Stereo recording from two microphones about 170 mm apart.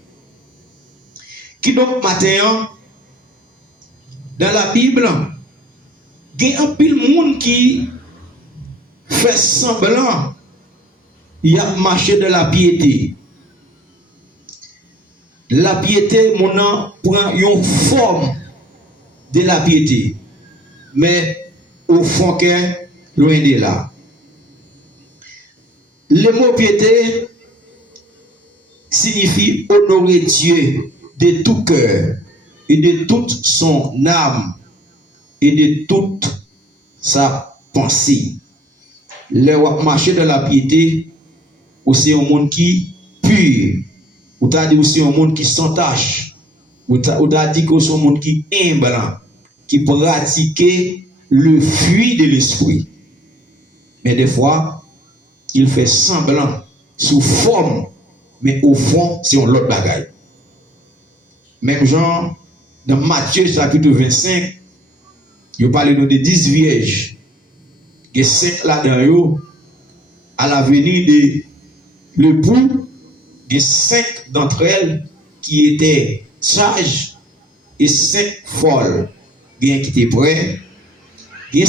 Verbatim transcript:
Qui donc matin dans la Bible, il y a un pile monde qui fait semblant il a marché de la piété. La piété, mon nom, prend une forme de la piété. Mais au fond, loin de là. Le mot piété signifie honorer Dieu de tout cœur et de toute son âme et de toute sa pensée. Le marché de la piété, c'est un monde qui pur, ou t'as dit aussi un monde qui sans tache, ou t'as dit que c'est un monde qui humble, qui pratique le fruit de l'esprit. Mais des fois, il fait semblant, sous forme, mais au fond, c'est un autre bagaille. Même genre, dans Matthieu chapitre vingt-cinq, il parle de dix vierges, et cinq là-dedans, à la venue de l'époux, et cinq d'entre elles qui étaient sages, et cinq folles, bien qui étaient prêts, et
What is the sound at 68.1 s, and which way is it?
A man's voice, 55° right (ahead or behind).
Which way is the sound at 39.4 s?
55° right (ahead or behind).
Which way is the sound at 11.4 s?
55° right (ahead or behind).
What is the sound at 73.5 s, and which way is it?
A man's voice, 55° right (ahead or behind).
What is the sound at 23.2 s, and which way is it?
Music, 55° right (ahead or behind).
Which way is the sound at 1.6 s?
55° right (ahead or behind).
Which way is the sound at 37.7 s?
50° right (ahead or behind).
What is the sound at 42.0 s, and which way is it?
Speech, 55° right (ahead or behind).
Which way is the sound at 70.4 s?
60° right (ahead or behind).